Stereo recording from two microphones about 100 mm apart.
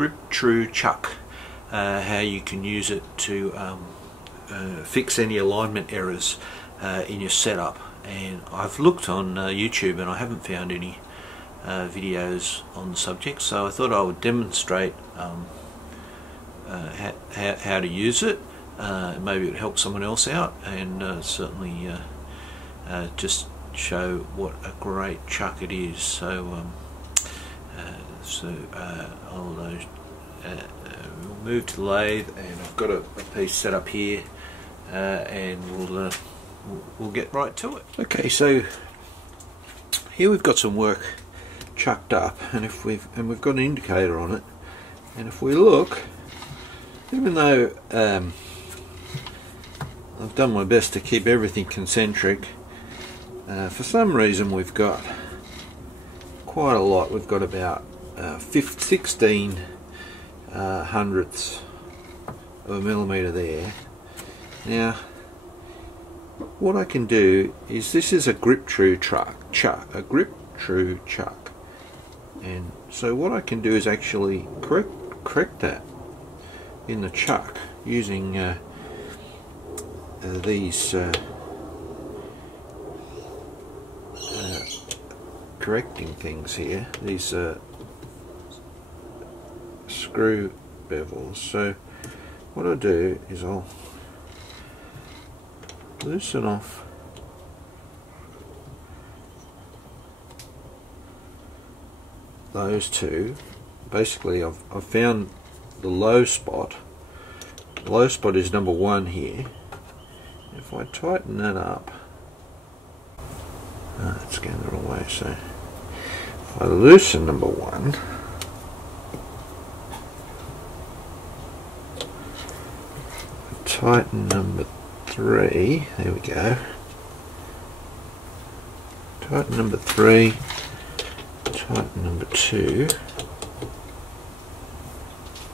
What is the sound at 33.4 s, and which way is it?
Speech, 20° right (ahead or behind).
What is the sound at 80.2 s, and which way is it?
Speech, 50° right (ahead or behind).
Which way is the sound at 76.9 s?
30° right (ahead or behind).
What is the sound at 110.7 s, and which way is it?
Speech, 25° right (ahead or behind).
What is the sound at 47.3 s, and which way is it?
Speech, 30° right (ahead or behind).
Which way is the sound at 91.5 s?
25° right (ahead or behind).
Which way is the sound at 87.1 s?
25° right (ahead or behind).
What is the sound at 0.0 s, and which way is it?
Speech, 5° right (ahead or behind).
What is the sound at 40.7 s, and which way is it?
Speech, 90° right.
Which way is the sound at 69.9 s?
35° right (ahead or behind).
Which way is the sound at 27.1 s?
5° right (ahead or behind).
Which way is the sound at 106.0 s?
25° right (ahead or behind).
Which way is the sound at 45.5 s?
25° right (ahead or behind).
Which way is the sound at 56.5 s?
25° right (ahead or behind).